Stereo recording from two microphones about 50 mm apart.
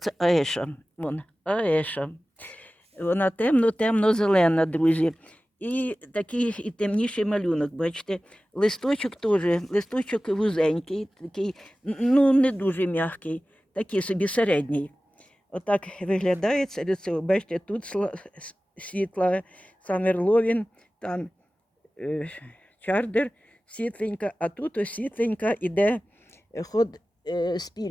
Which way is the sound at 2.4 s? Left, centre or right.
Left.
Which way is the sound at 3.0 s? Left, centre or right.
Left.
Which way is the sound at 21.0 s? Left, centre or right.
Left.